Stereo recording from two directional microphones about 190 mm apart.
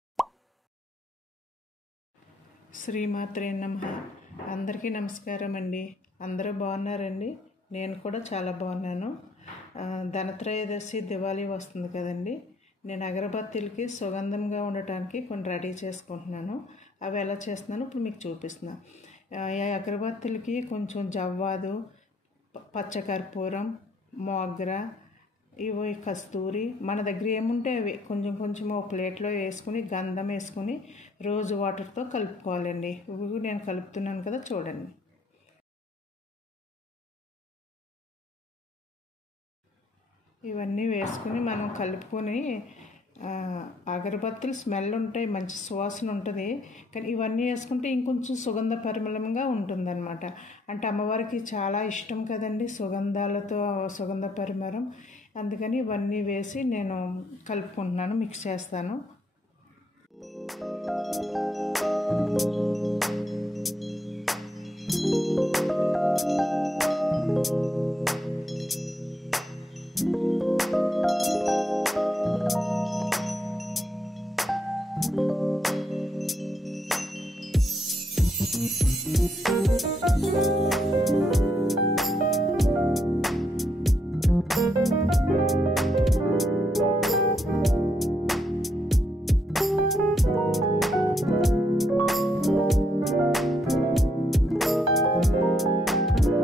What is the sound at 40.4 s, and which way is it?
A woman's voice, 40° left (ahead or behind).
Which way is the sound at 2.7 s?
45° left (ahead or behind).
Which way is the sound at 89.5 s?
Centre (ahead or behind).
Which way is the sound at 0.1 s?
Centre (ahead or behind).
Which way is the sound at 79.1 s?
Centre (ahead or behind).